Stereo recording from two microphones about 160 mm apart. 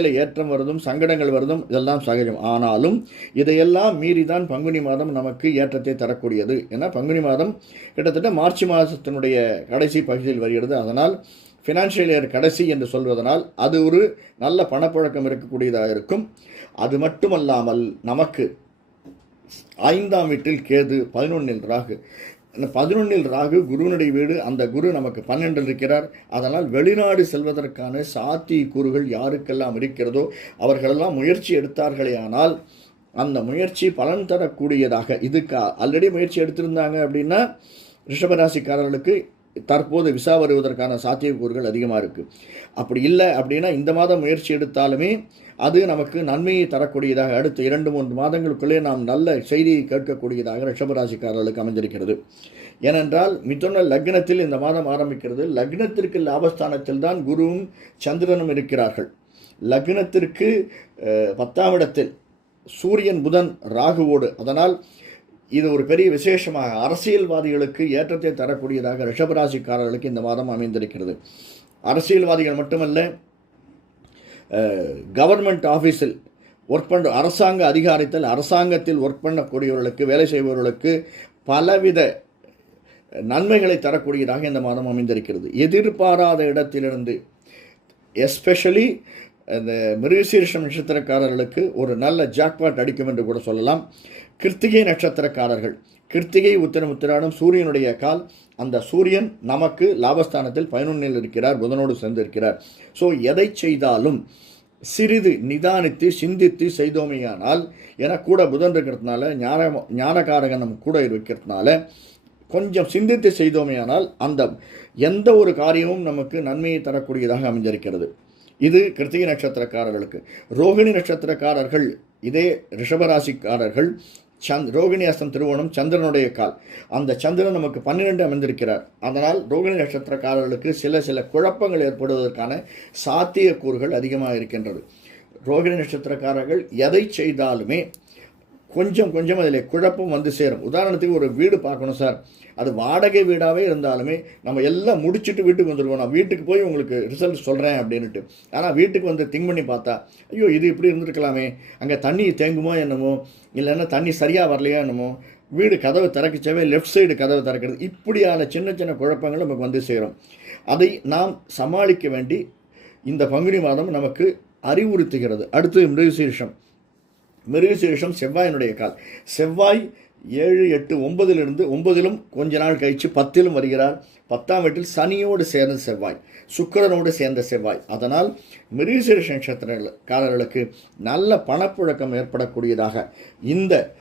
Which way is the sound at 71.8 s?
45° right (ahead or behind).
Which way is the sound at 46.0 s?
40° right (ahead or behind).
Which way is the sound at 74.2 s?
35° right (ahead or behind).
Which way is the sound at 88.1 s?
45° right (ahead or behind).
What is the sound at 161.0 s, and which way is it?
Speech, 45° right (ahead or behind).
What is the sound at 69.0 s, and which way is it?
Speech, 40° right (ahead or behind).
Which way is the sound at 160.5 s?
50° right (ahead or behind).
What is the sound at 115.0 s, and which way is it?
Speech, 35° right (ahead or behind).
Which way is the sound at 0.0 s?
40° right (ahead or behind).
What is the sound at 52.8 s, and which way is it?
Speech, 50° right (ahead or behind).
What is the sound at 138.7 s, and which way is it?
A man's voice, 45° right (ahead or behind).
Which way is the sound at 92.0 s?
45° right (ahead or behind).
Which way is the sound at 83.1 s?
40° right (ahead or behind).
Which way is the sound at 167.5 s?
50° right (ahead or behind).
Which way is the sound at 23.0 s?
50° right (ahead or behind).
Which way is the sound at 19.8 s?
55° right (ahead or behind).